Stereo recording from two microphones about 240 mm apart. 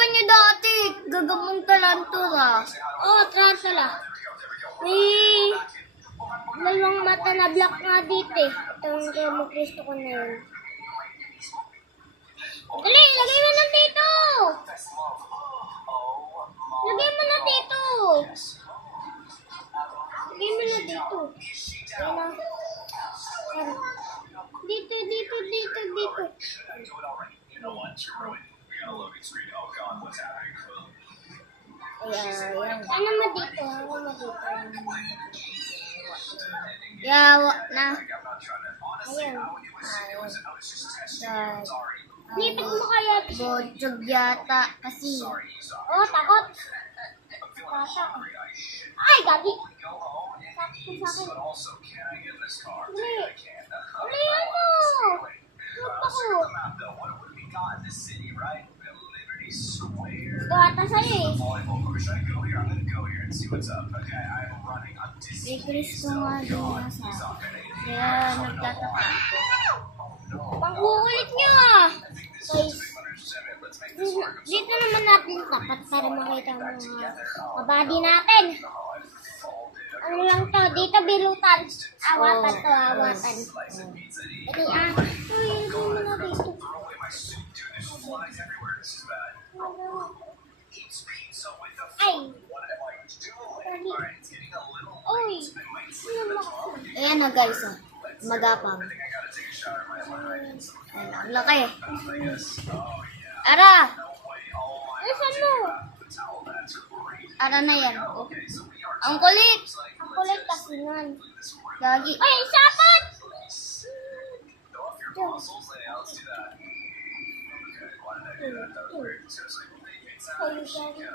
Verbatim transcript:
niya dati, gagamong talantura. Oo, oh, tarantula. May dalawang mata na black nga dito eh. Itong kaya mo Kristo ko na yun. Dali, lagay mo lang dito! Lagay mo lang dito! Lagay mo lang dito. Dito, dito, dito, dito. Ayan, ayan. Ano mo dito? Ano mo dito? Yawa na. Ayan. Ayan. Nipit mo kaya. Bojog yata kasi. Oh, takot. Takot. Ay, gabi. Sakto sa akin. Uli. Uli ano? Lupa ko. Gata sa'yo eh. May Chris ko nga doon nasa. Kaya nagtataka ako. Pang-uulit nyo ah. Guys, dito naman natin tapat para makita mo mga kabady natin. Ano lang to? Dito bilutan. Awatan to, awatan. Ito ah. Uy, ito mo na dito. Ay! Uy! Ayan na guys oh. Magapang. Ayan, ang laki. Ara! Asan mo? Ara na yan. Oh. Ang kulit! Ang kulit kasi nun. Gagi. Ay! Sapat!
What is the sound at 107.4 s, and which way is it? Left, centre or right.
A woman's voice, centre.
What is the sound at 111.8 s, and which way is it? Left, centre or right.
A woman's voice, centre.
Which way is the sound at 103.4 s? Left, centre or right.
Left.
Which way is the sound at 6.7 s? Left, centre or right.
Centre.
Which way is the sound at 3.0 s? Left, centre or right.
Left.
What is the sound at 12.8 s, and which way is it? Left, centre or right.
Speech, centre.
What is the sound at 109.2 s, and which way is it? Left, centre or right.
A woman's voice, centre.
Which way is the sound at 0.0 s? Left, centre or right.
Centre.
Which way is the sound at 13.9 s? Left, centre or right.
Left.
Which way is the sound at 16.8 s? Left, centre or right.
Left.